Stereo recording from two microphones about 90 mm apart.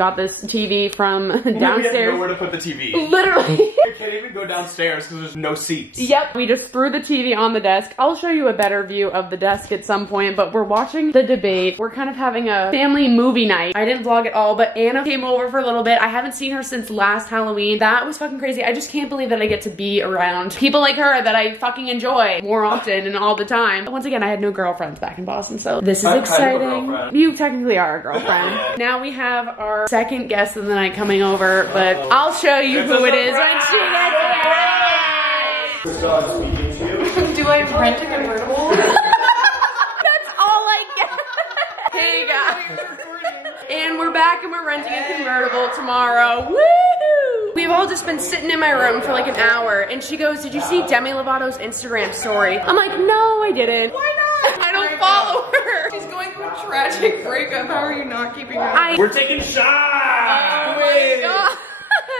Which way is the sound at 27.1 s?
20° right (ahead or behind).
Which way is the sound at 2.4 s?
20° left (ahead or behind).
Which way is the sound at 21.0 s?
15° right (ahead or behind).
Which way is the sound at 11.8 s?
10° right (ahead or behind).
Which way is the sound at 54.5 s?
20° right (ahead or behind).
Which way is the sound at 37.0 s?
20° right (ahead or behind).